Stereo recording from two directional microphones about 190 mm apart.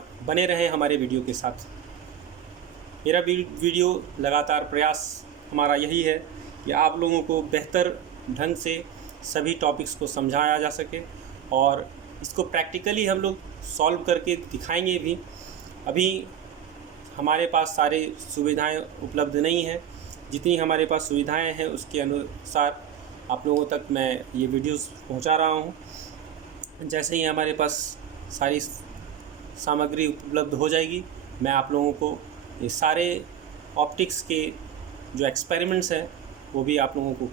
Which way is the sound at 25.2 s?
35° right (ahead or behind).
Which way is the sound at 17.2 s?
40° right (ahead or behind).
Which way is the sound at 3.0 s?
40° right (ahead or behind).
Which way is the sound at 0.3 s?
40° right (ahead or behind).